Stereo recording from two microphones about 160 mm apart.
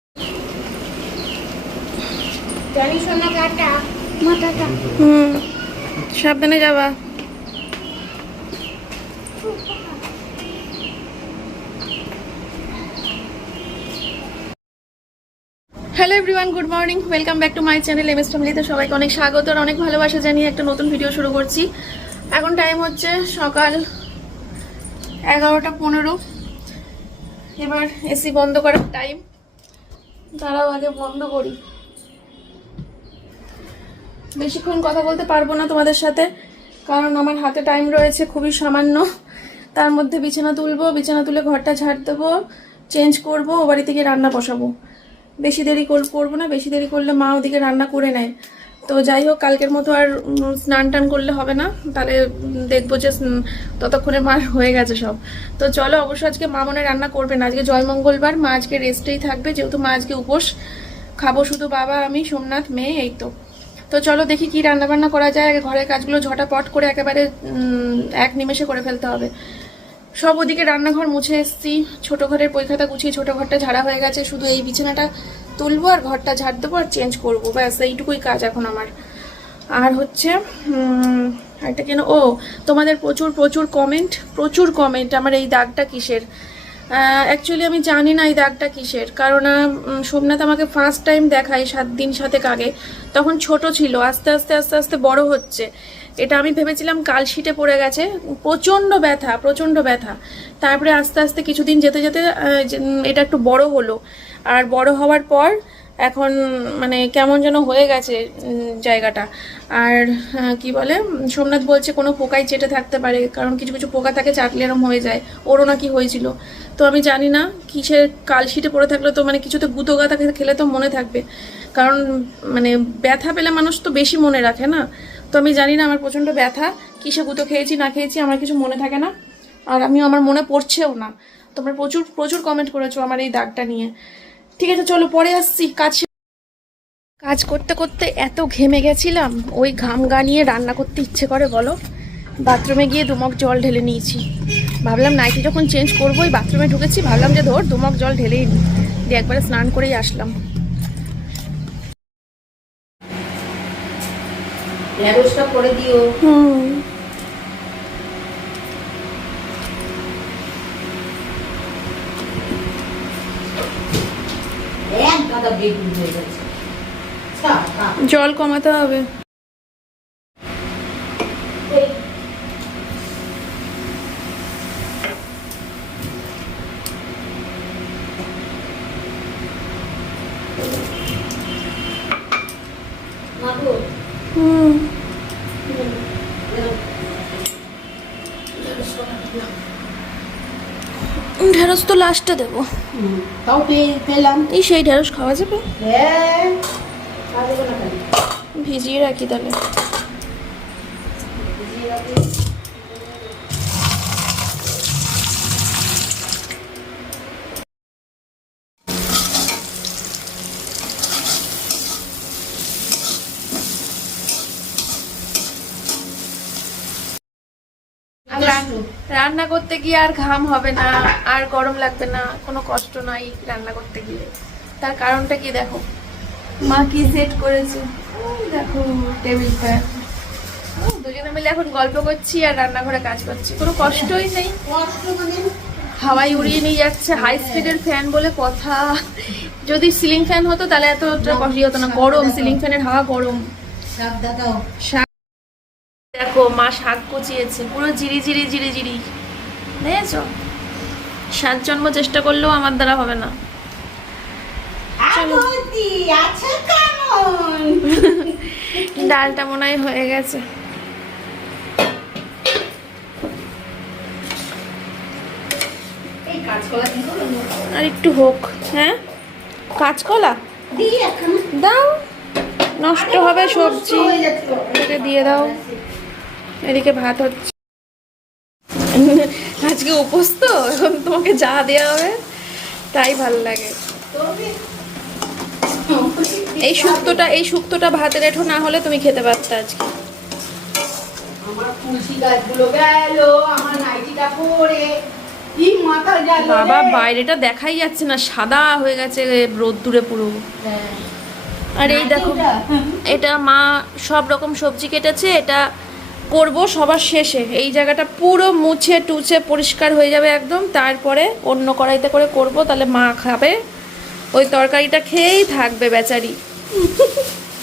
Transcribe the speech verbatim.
হুম সাবধানে যাবা। Hello everyone, good morning, welcome back to my channel M S ফ্যামিলিতে সবাইকে অনেক স্বাগত আর অনেক ভালোবাসা জানিয়ে একটা নতুন ভিডিও শুরু করছি। এখন টাইম হচ্ছে সকাল এগারোটা পনেরো। এবার এসি বন্ধ করার টাইম, তারাও আগে বন্ধ করি। বেশিক্ষণ কথা বলতে পারবো না তোমাদের সাথে, কারণ আমার হাতে টাইম রয়েছে খুবই সামান্য। তার মধ্যে বিছানা তুলবো, বিছানা তুলে ঘরটা ঝাড় দেবো, চেঞ্জ করবো, ও বাড়ি থেকে রান্না বসাবো। বেশি দেরি করবো না, বেশি দেরি করলে মা ওদিকে রান্না করে নেয়। তো যাই হোক, কালকের মতো আর স্নান টান করলে হবে না, তাহলে দেখবো যে ততক্ষণে মার হয়ে গেছে সব। তো চলো, অবশ্য আজকে মা মনে রান্না করবে না, আজকে জয় মঙ্গলবার, মা আজকে রেস্টেই থাকবে, যেহেতু মা আজকে উপোস। খাবো শুধু বাবা, আমি, সোমনাথ, মেয়ে, এই তো। তো চলো দেখি কি রান্না বান্না করা যায়। ঘরের কাজগুলো ঝটাপট করে একেবারে এক নিমেষে করে ফেলতে হবে। সব ওদিকে রান্নাঘর মুছে এসছি, ছোটো ঘরের বইখাতা গুছিয়ে ছোটো ঘরটা ঝাড়া হয়ে গেছে, শুধু এই বিছানাটা তুলবো আর ঘরটা ঝাড় দেবো আর চেঞ্জ করবো, ব্যাস এইটুকুই কাজ এখন আমার। আর হচ্ছে একটা কেন, ও তোমাদের প্রচুর প্রচুর কমেন্ট, প্রচুর কমেন্ট আমার এই দাগটা কিসের। অ্যাকচুয়ালি আমি জানি না এই দাগটা কিসের, কারণ সোমনাথ আমাকে ফার্স্ট টাইম দেখায় সাত দিন সাতেক আগে, তখন ছোট ছিল, আস্তে আস্তে আস্তে আস্তে বড় হচ্ছে। এটা আমি ভেবেছিলাম কালশিটে পড়ে গেছে, প্রচণ্ড ব্যথা, প্রচণ্ড ব্যথা। তারপরে আস্তে আস্তে কিছুদিন যেতে যেতে এটা একটু বড় হলো, আর বড় হওয়ার পর এখন মানে কেমন যেন হয়ে গেছে জায়গাটা। আর কি বলে, সোমনাথ বলছে কোনো পোকাই চেটে থাকতে পারে, কারণ কিছু কিছু পোকা থাকে চাটলে এরম হয়ে যায়, ওরও নাকি হয়েছিল। তো আমি জানি না কিসের, কালশিটে পড়ে থাকলে তো মানে কিছুতে গুঁতো গাঁথা খেলে তো মনে থাকবে, কারণ মানে ব্যথা পেলে মানুষ তো বেশি মনে রাখে না। তো আমি জানি না আমার প্রচণ্ড ব্যথা, কিসে গুঁতো খেয়েছি না খেয়েছি আমার কিছু মনে থাকে না, আর আমিও আমার মনে পড়ছেও না। তোমরা প্রচুর প্রচুর কমেন্ট করেছো আমার এই দাগটা নিয়ে। ঠিক আছে চলো পরে আসছি। কাজ কাজ করতে করতে এত ঘেমে গেছিলাম, ওই ঘাম গা নিয়ে রান্না করতে ইচ্ছে করে বলো। বাথরুমে গিয়ে দুমক জল ঢেলে নিয়েছি, ভাবলাম নাইটি যখন চেঞ্জ করবো, ওই বাথরুমে ঢুকেছি, ভাবলাম যে ধর দুমক জল ঢেলেই নিই, দিয়ে একবারে স্নান করেই আসলাম। করে দিও। হুম জল কমাতে হবে। ঢেঁড়স তো লাস্টে দেবো, তাও পেলাম। এই সেই ঢেঁড়স খাওয়া যাবে? হ্যাঁ, ভিজিয়ে রাখি তাহলে। রান্না করতে গিয়ে আর ঘাম হবে না, আর গরম লাগবে না, কোনো কষ্ট নাই রান্না করতে গিয়ে। তার কারণটা কি দেখো, মা কি সেট করেছে, দেখো টেবিল ফ্যান। দুজনে মিলে এখন গল্প করছি আর রান্নাঘরে কাজ করছি, কোনো কষ্টই নেই। হাওয়াই উড়িয়ে নিয়ে যাচ্ছে, হাই স্পিডের ফ্যান বলে কথা। যদি সিলিং ফ্যান হতো তাহলে এত কষ্ট হতো না, গরম সিলিং ফ্যানের হাওয়া গরম। দেখো মা শাক কুচিয়েছে, পুরো জিরি জিরি জিরি জিরি, দেখেছ? সাত জন্ম চেষ্টা করলেও আমার দ্বারা হবে না। ডালটা মনে হয় হয়ে গেছে। আর একটু হোক। হ্যাঁ, কাঁচকলা দাও, নষ্ট হবে সবজি, দিয়ে দাও। এদিকে ভাত হচ্ছে, আজকে উপোস তো, এখন তোমাকে যা দেওয়া হবে তাই ভালো লাগে। এই শুক্তোটা এই শুক্তোটা ভাতের এঁঠো না হলে তুমি খেতে পারতে আজকে। বাবা বাইরেটা দেখাই যাচ্ছে না, সাদা হয়ে গেছে রোদ্দুরে পুরো। আর এই দেখো, এটা মা সব রকম সবজি কেটেছে, এটা করব সবার শেষে। এই জায়গাটা পুরো মুছে টুছে পরিষ্কার হয়ে যাবে একদম, তারপরে অন্য কড়াইতে করে করব, তাহলে মা খাবে, ওই তরকারিটা খেয়েই থাকবে বেচারি।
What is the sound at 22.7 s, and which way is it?
A woman's voice, 10° left (ahead or behind).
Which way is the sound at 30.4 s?
5° right (ahead or behind).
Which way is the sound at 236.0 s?
Centre (ahead or behind).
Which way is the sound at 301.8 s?
Centre (ahead or behind).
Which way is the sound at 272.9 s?
Centre (ahead or behind).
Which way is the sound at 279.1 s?
Centre (ahead or behind).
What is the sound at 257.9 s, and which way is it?
A woman's voice, 10° left (ahead or behind).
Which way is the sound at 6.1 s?
10° left (ahead or behind).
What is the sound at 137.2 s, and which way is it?
A woman's voice, centre (ahead or behind).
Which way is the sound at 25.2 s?
10° left (ahead or behind).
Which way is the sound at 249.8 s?
Centre (ahead or behind).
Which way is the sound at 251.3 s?
Centre (ahead or behind).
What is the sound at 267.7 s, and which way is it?
A woman's voice, 5° right (ahead or behind).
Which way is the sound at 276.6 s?
5° right (ahead or behind).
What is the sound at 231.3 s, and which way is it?
A woman's voice, centre (ahead or behind).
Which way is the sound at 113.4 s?
Centre (ahead or behind).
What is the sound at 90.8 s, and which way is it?
A woman's voice, centre (ahead or behind).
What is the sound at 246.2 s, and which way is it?
A woman's voice, centre (ahead or behind).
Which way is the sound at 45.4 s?
15° left (ahead or behind).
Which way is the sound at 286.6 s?
Centre (ahead or behind).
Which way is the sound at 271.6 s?
25° right (ahead or behind).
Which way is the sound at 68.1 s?
5° left (ahead or behind).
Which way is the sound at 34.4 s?
5° left (ahead or behind).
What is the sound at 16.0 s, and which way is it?
A woman's voice, 5° left (ahead or behind).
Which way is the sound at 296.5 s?
5° left (ahead or behind).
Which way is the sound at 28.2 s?
10° left (ahead or behind).